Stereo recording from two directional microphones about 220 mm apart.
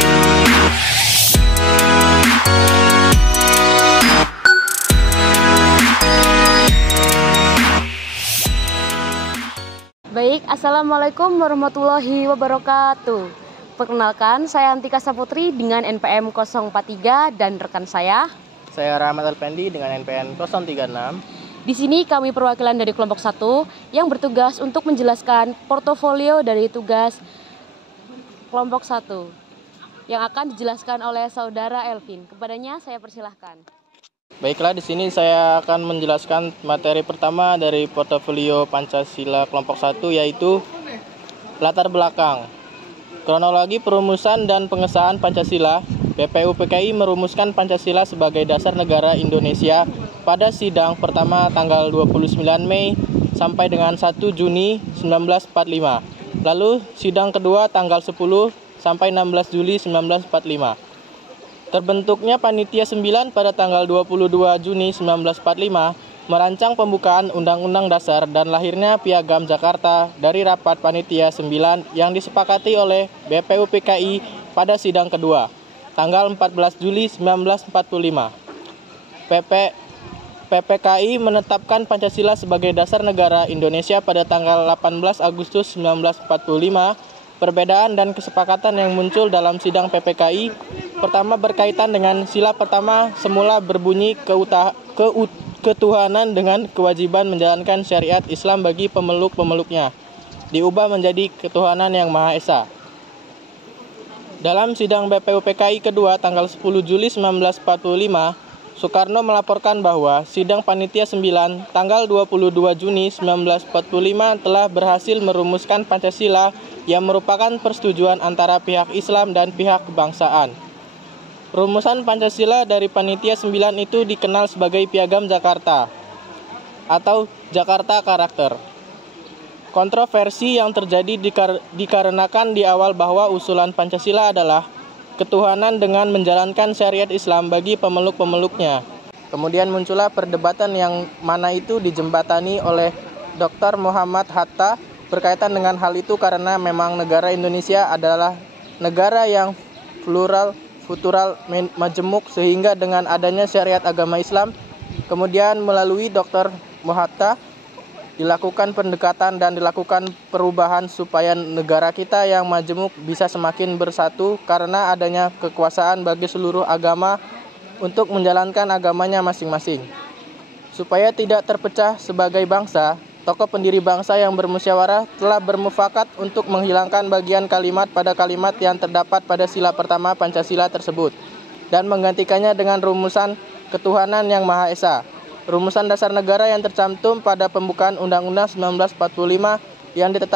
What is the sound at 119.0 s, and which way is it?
Speech, 30° right (ahead or behind).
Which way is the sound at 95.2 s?
30° right (ahead or behind).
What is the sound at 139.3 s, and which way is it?
Speech, 15° right (ahead or behind).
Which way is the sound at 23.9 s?
20° right (ahead or behind).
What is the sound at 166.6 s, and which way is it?
Speech, 15° right (ahead or behind).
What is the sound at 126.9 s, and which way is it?
Speech, 30° right (ahead or behind).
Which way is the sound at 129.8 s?
30° right (ahead or behind).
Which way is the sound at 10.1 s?
20° right (ahead or behind).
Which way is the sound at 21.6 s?
25° right (ahead or behind).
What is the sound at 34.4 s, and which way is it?
Speech, 20° right (ahead or behind).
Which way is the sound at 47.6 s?
30° right (ahead or behind).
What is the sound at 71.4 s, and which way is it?
Speech, 30° right (ahead or behind).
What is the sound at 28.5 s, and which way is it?
Speech, 25° right (ahead or behind).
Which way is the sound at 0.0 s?
Centre (ahead or behind).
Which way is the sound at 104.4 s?
30° right (ahead or behind).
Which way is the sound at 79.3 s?
30° right (ahead or behind).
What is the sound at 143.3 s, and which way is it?
A man's voice, 15° right (ahead or behind).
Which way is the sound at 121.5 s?
30° right (ahead or behind).